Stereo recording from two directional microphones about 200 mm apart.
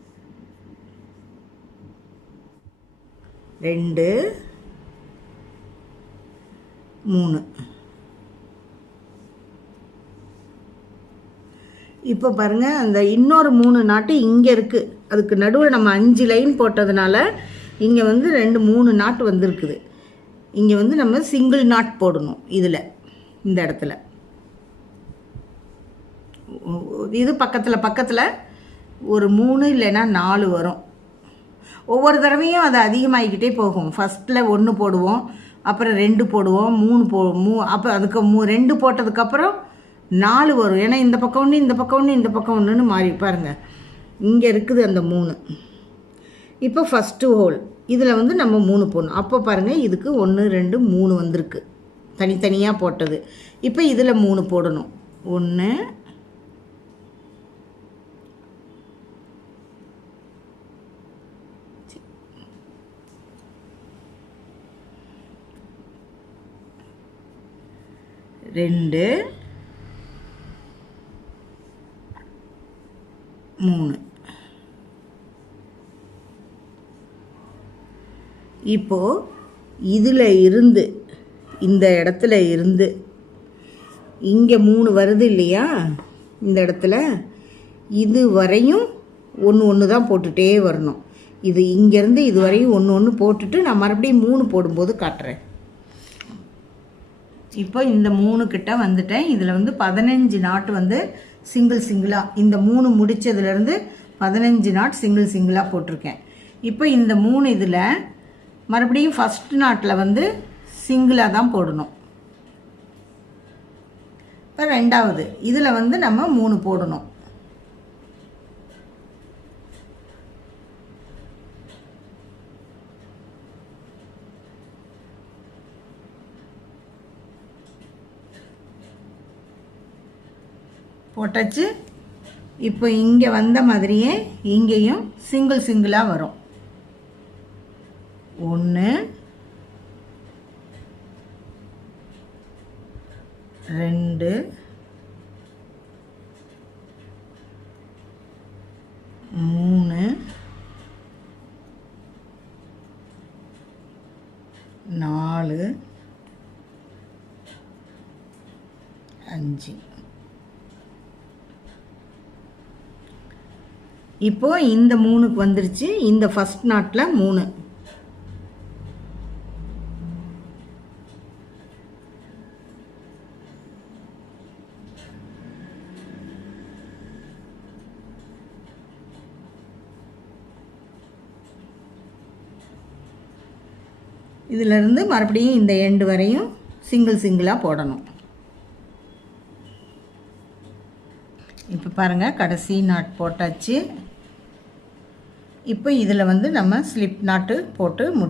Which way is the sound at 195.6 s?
Centre (ahead or behind).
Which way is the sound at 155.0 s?
Centre (ahead or behind).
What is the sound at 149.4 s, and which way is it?
A woman's voice, 10° right (ahead or behind).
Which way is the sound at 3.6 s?
15° right (ahead or behind).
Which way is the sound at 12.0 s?
15° right (ahead or behind).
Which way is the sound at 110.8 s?
10° right (ahead or behind).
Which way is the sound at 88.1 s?
10° left (ahead or behind).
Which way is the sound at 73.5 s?
10° right (ahead or behind).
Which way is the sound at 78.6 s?
10° right (ahead or behind).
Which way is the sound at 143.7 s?
5° right (ahead or behind).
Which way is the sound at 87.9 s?
10° left (ahead or behind).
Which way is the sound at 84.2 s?
10° left (ahead or behind).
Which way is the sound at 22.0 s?
Centre (ahead or behind).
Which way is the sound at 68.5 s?
5° right (ahead or behind).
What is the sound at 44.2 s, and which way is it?
A woman's voice, 10° right (ahead or behind).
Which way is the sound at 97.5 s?
Centre (ahead or behind).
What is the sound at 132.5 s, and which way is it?
A woman's voice, 10° right (ahead or behind).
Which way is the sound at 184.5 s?
10° right (ahead or behind).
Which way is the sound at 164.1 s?
5° right (ahead or behind).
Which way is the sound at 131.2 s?
5° right (ahead or behind).